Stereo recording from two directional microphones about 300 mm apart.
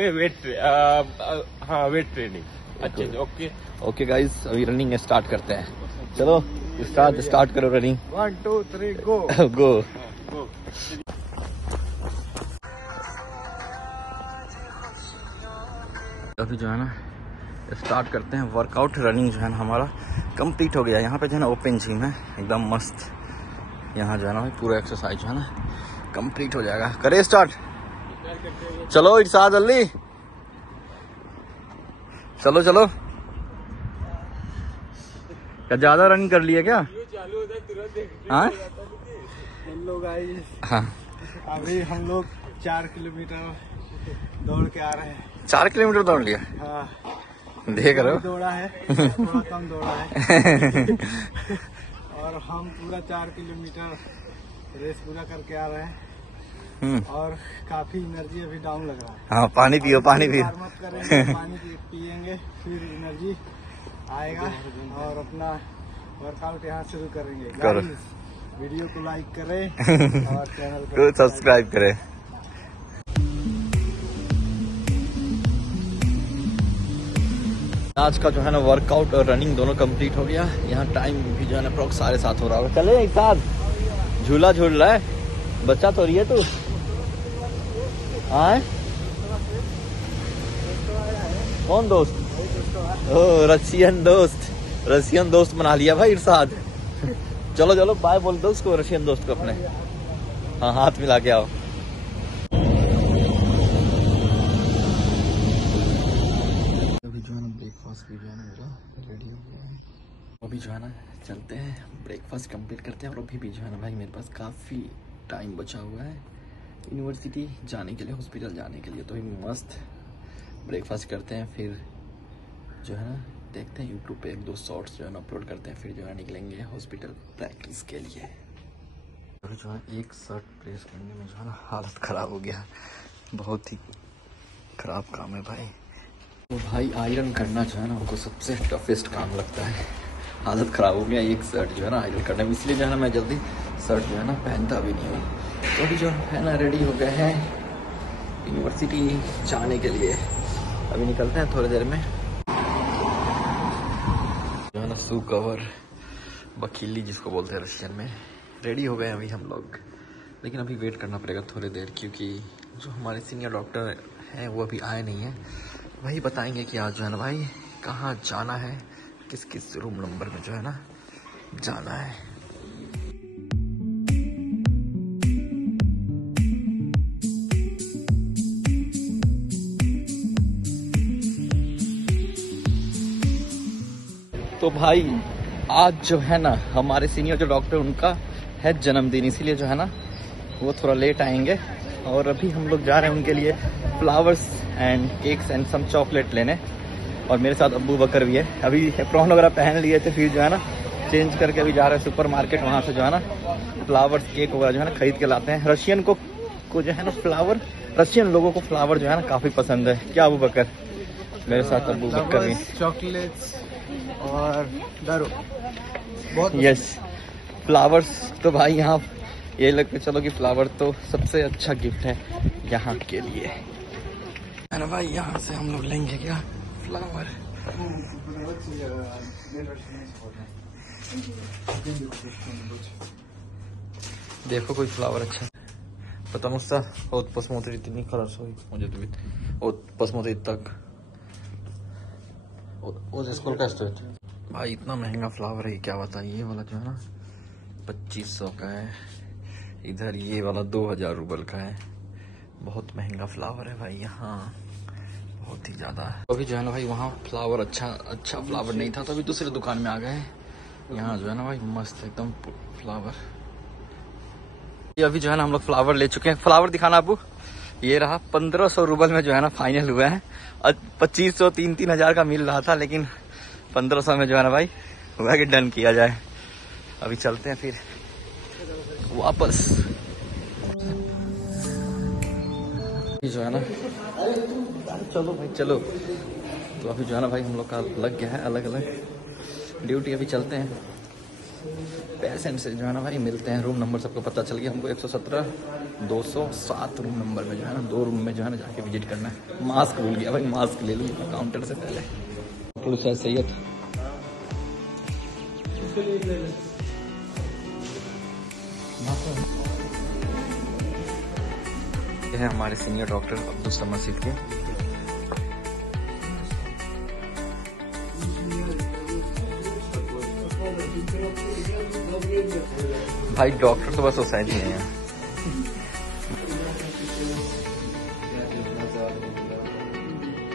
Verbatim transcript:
Wait हाँ weight training अच्छे से। ओके ओके गाइस, अभी रनिंग स्टार्ट करते हैं। चलो स्टार्ट स्टार्ट करो running. One two three go गो गो। अभी जो है ना स्टार्ट करते हैं वर्कआउट। रनिंग जो है ना हमारा कंप्लीट हो गया। यहाँ पे जो है ना ओपन जिम है एकदम मस्त। यहाँ जो है ना पूरा एक्सरसाइज जो है ना कंप्लीट हो जाएगा। करे स्टार्ट। चलो इरसा जल्दी चलो चलो। क्या ज्यादा रनिंग कर लिया क्या? हाँ हाँ अभी हम लोग चार किलोमीटर दौड़ के आ रहे हैं। चार किलोमीटर दौड़ लिया? हाँ देख रहे हो, दौड़ा है थोड़ा कम दौड़ा है और हम पूरा चार किलोमीटर रेस पूरा करके आ रहे हैं और काफी एनर्जी अभी डाउन लग रहा है। हाँ पानी पियो पानी पियो मत करेंगे, पानी पियेंगे फिर एनर्जी आएगा और अपना वर्कआउट यहाँ शुरू करेंगे। करो। वीडियो को लाइक करें और चैनल को सब्सक्राइब करें। आज का जो है ना वर्कआउट और रनिंग दोनों कंप्लीट हो गया। यहाँ टाइम भी जो है ना अप्रोक्स साढ़े सात हो रहा होगा। चले एक साथ झूला झूल रहा है बच्चा तो रही है तू। आए कौन दोस्त? ओ रशियन दोस्त, रशियन दोस्त बना लिया भाई इरशाद। चलो चलो बाय बोल दो उसको, रशियन दोस्त को अपने। हाँ हाथ मिला के आओ। ब्रेकफास्ट भी जो है ना मेरा रेडी हो गया है। अभी जो है ना चलते हैं ब्रेकफास्ट कंप्लीट करते हैं। और अभी भी जो है ना भाई मेरे पास काफ़ी टाइम बचा हुआ है यूनिवर्सिटी जाने के लिए, हॉस्पिटल जाने के लिए। तो अभी मस्त ब्रेकफास्ट करते हैं, फिर जो है ना देखते हैं यूट्यूब पे एक दो शॉर्ट्स जो है ना अपलोड करते हैं, फिर जो है निकलेंगे हॉस्पिटल प्रैक्टिस के लिए। और जो है एक शर्ट प्रेस करने में जो है ना हालत ख़राब हो गया, बहुत ही ख़राब काम है भाई। तो भाई आयरन करना जो है ना हमको सबसे टफेस्ट काम लगता है। हालत ख़राब हो गया एक शर्ट जो है ना आयरन करने में, इसलिए जो है ना मैं जल्दी शर्ट जो है ना पहनता भी नहीं हूँ। तो अभी जो है ना रेडी हो गए हैं यूनिवर्सिटी जाने के लिए। अभी निकलते हैं थोड़ी देर में। जो है ना शू कवर बकीली जिसको बोलते हैं रशियन में, रेडी हो गए अभी हम लोग। लेकिन अभी वेट करना पड़ेगा थोड़ी देर, क्योंकि जो हमारे सीनियर डॉक्टर हैं वो अभी आए नहीं हैं। वही बताएंगे कि आज जो है ना भाई कहाँ जाना है, किस किस रूम नंबर में जो है ना जाना है। तो भाई आज जो है ना हमारे सीनियर जो डॉक्टर उनका है जन्मदिन, इसीलिए जो है ना वो थोड़ा लेट आएंगे और अभी हम लोग जा रहे हैं उनके लिए flowers and cakes and some chocolate लेने। और मेरे साथ अब्बू बकर भी है। अभी एप्रॉन वगैरह पहन लिए थे, फिर जो है ना चेंज करके अभी जा रहे हैं सुपर मार्केट, वहाँ से जो है ना फ्लावर्स केक वगैरह जो है ना खरीद के लाते हैं। रशियन को को जो है ना फ्लावर, रशियन लोगों को फ्लावर जो है ना काफ़ी पसंद है। क्या अब्बू बकर? मेरे साथ अब्बू बकर भी। चॉकलेट्स और दारू बहुत। यस, फ्लावर्स तो भाई यहाँ ये लग के चलो कि फ्लावर तो सबसे अच्छा गिफ्ट है यहाँ के लिए। अरे भाई यहाँ से हम लोग लेंगे क्या फ्लावर। देखो कोई फ्लावर अच्छा, потому что вот посмотрите нехорошо может быть. Вот посмотрите так. Вот сколько стоит? भाई इतना महंगा फ्लावर है क्या बताइए। ये वाला जो है ना पच्चीस सौ का है, इधर ये वाला दो हजार रूबल का है। बहुत महंगा फ्लावर है भाई यहाँ, बहुत ही ज्यादा। अभी जो है ना भाई वहाँ फ्लावर अच्छा अच्छा फ्लावर नहीं था, तो अभी दूसरे दुकान में आ गए। यहाँ जो है ना भाई मस्त एकदम फ्लावर। ये अभी जो है ना हम लोग फ्लावर ले चुके हैं। फ्लावर दिखाना अबू। ये रहा पंद्रह सौ रूबल में जो है ना फाइनल हुआ है। पच्चीस सौ तीन तीन हजार का मिल रहा था, लेकिन पंद्रह सौ में जो है ना भाई हुआ कि डन किया जाए। अभी चलते हैं फिर वापस। जो है ना चलो भाई चलो। तो अभी जो है ना भाई हम लोग का लग गया है अलग अलग ड्यूटी। अभी चलते हैं पेशेंट से जो है ना भाई मिलते हैं। रूम नंबर सबको पता चल गया। हमको एक सौ सत्रह दो सौ सात रूम नंबर में जो है ना दो रूम में जो है ना जाके विजिट करना है। मास्क भूल गया भाई, मास्क ले लूँ काउंटर से पहले। डॉक्टर सैयद ये है हमारे सीनियर डॉक्टर अब्दुल समद सिद्दीकी के। भाई डॉक्टर तो बस सोसाइटी है।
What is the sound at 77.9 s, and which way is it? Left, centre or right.
Speech, centre.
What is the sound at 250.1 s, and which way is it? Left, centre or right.
A man's voice, centre.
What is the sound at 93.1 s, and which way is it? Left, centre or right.
Speech, centre.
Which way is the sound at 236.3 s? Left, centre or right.
Centre.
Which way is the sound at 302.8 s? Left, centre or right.
Centre.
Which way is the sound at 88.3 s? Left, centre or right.
Centre.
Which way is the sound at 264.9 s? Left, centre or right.
Centre.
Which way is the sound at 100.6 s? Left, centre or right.
Centre.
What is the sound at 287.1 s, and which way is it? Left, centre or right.
A man's voice, centre.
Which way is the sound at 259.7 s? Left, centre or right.
Centre.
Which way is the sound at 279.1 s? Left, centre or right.
Centre.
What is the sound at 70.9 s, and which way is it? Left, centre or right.
Speech, centre.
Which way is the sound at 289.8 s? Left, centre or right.
Centre.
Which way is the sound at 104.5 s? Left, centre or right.
Centre.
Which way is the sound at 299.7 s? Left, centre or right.
Centre.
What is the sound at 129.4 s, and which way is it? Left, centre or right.
Speech, centre.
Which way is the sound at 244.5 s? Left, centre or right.
Centre.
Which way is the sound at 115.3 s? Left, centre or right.
Centre.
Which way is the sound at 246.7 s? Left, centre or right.
Centre.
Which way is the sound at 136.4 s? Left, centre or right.
Centre.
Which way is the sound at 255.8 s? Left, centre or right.
Centre.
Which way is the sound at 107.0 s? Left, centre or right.
Centre.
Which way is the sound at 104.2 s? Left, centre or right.
Centre.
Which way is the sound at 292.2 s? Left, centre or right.
Centre.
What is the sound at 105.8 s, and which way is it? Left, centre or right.
Music, centre.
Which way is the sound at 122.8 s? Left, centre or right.
Centre.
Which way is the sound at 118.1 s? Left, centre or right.
Centre.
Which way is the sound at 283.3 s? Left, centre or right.
Centre.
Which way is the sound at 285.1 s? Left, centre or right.
Centre.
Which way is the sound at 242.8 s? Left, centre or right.
Left.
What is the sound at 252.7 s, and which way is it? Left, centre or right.
A man's voice, centre.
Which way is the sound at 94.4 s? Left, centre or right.
Centre.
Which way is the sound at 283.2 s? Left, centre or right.
Centre.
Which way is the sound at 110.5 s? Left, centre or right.
Centre.